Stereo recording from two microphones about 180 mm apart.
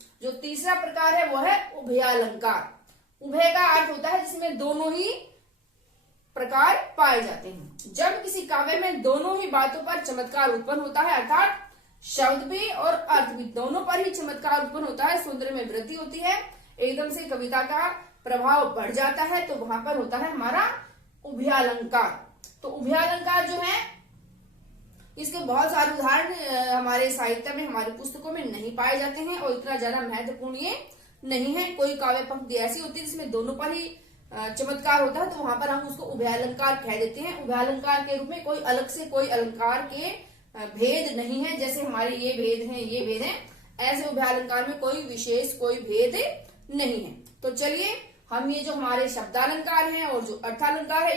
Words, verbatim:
जो तीसरा प्रकार है वो है उभयालंकार। उभय का अर्थ होता है जिसमें दोनों ही प्रकार पाए जाते हैं। जब किसी काव्य में दोनों ही बातों पर चमत्कार उत्पन्न होता है, अर्थात शब्द भी और अर्थ भी दोनों पर ही चमत्कार उत्पन्न होता है, सौंदर्य में वृद्धि होती है, एकदम से कविता का प्रभाव बढ़ जाता है, तो वहां पर होता है हमारा उभयालंकार। तो उभयालंकार जो है इसके बहुत सारे उदाहरण हमारे साहित्य में, हमारे पुस्तकों में नहीं पाए जाते हैं और इतना ज्यादा महत्वपूर्ण ये नहीं है। कोई काव्य पंक्ति ऐसी होती है जिसमें दोनों पर ही चमत्कार होता है, तो वहां पर हम उसको उभयालंकार कह देते हैं। उभयालंकार के रूप में कोई अलग से कोई अलंकार के भेद नहीं है, जैसे हमारे ये भेद हैं, ये भेद हैं, ऐसे उभयालंकार में कोई विशेष कोई भेद नहीं है। तो चलिए हम ये जो हमारे शब्दालंकार हैं और जो अर्थालंकार है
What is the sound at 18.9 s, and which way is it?
A woman's voice, 20° right (ahead or behind).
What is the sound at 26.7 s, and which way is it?
A woman's voice, 15° right (ahead or behind).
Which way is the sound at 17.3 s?
15° right (ahead or behind).